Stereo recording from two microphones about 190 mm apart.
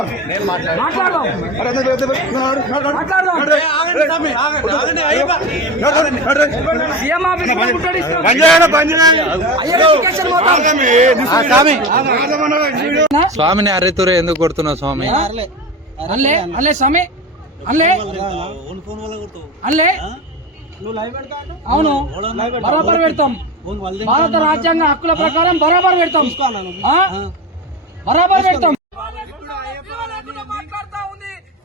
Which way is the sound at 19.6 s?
40° right (ahead or behind).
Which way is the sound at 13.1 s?
30° right (ahead or behind).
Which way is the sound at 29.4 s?
60° right (ahead or behind).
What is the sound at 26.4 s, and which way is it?
A man's voice, 35° right (ahead or behind).